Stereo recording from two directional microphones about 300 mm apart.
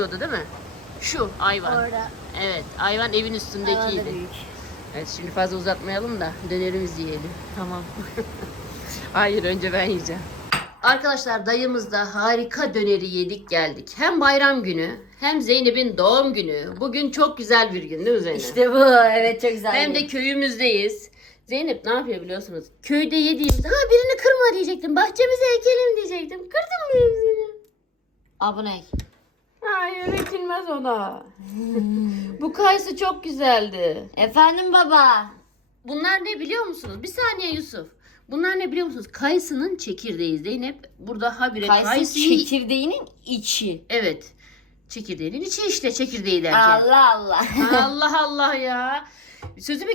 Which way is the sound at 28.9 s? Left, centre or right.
Right.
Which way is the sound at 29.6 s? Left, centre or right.
Centre.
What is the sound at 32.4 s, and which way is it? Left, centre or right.
Speech, centre.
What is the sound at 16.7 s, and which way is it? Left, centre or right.
Speech, centre.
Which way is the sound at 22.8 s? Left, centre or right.
Left.